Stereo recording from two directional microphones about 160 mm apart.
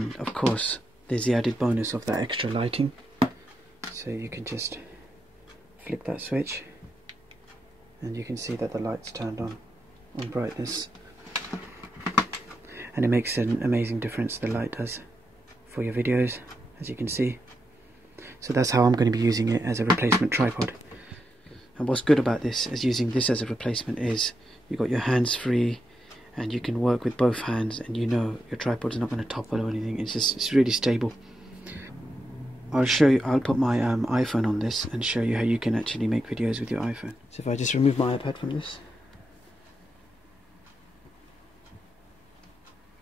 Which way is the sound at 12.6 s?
15° right (ahead or behind).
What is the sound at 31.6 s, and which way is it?
Vehicle, 15° right (ahead or behind).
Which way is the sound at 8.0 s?
20° right (ahead or behind).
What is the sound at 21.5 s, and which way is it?
Speech, 5° left (ahead or behind).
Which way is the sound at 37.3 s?
45° left (ahead or behind).